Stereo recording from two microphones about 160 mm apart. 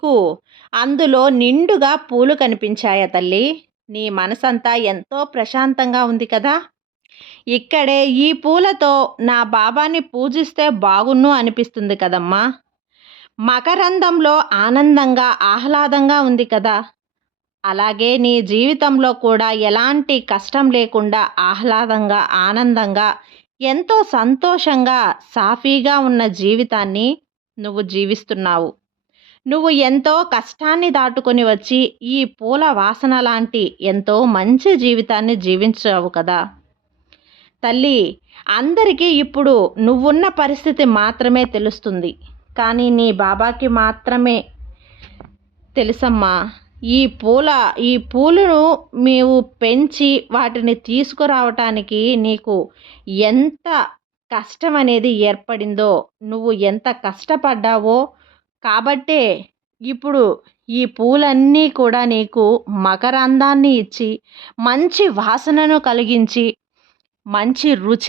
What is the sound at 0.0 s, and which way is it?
A woman's voice, 30° right (ahead or behind).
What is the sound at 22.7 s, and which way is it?
Speech, 35° right (ahead or behind).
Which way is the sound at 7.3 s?
45° right (ahead or behind).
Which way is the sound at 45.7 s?
35° right (ahead or behind).